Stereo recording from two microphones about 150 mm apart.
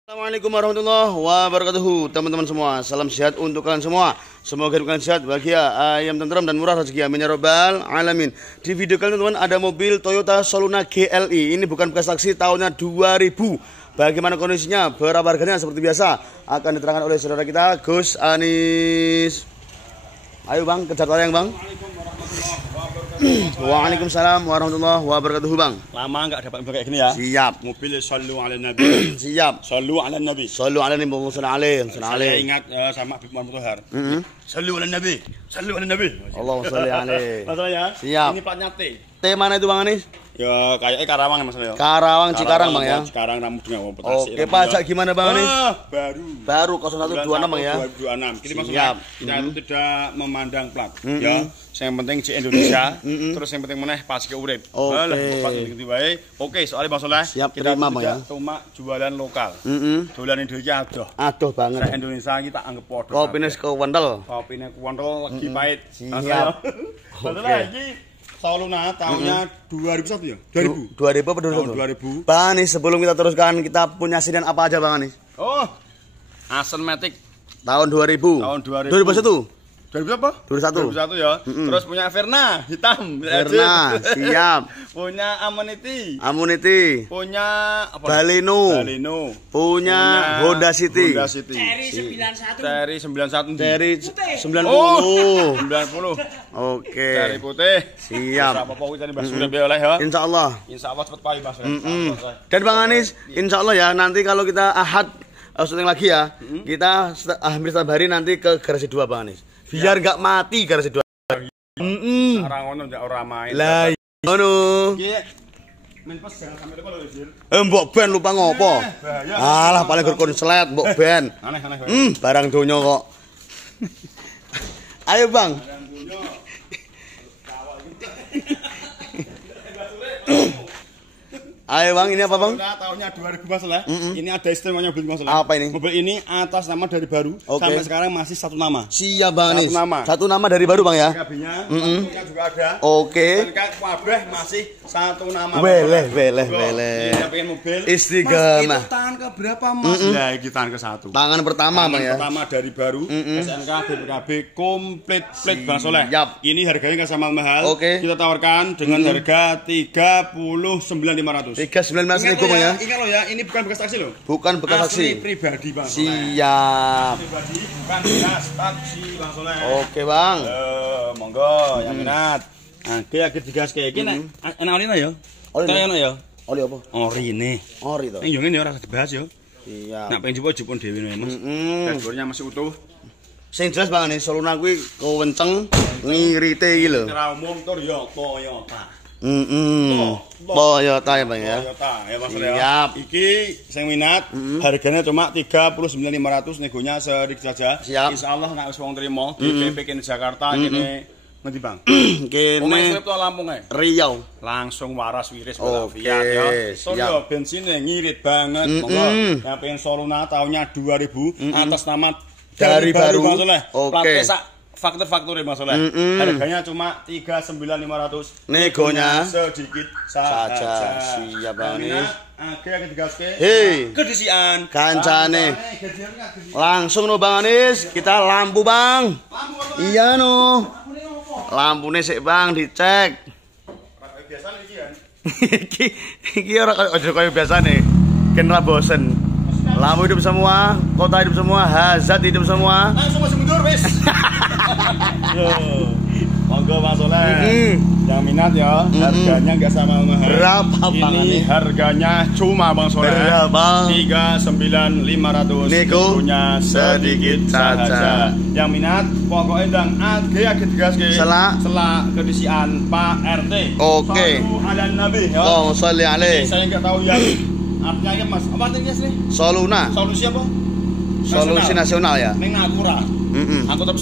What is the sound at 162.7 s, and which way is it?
Speech, 90° left.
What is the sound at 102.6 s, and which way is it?
A man's voice, 15° left (ahead or behind).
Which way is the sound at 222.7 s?
90° left.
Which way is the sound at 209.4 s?
30° left (ahead or behind).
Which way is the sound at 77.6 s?
25° left (ahead or behind).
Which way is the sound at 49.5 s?
90° left.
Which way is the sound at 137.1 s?
55° right (ahead or behind).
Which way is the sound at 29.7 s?
35° left (ahead or behind).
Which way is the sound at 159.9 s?
55° left (ahead or behind).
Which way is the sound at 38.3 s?
55° left (ahead or behind).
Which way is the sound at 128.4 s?
75° right (ahead or behind).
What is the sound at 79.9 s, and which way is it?
A man's voice, 15° left (ahead or behind).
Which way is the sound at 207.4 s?
30° left (ahead or behind).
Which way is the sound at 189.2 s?
5° right (ahead or behind).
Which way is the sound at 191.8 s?
70° left (ahead or behind).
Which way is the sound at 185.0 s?
45° left (ahead or behind).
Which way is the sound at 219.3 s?
90° left.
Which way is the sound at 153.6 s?
40° left (ahead or behind).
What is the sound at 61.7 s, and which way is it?
Speech, 15° left (ahead or behind).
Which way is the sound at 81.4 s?
20° left (ahead or behind).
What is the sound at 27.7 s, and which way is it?
A man's voice, 90° left.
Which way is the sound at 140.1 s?
30° left (ahead or behind).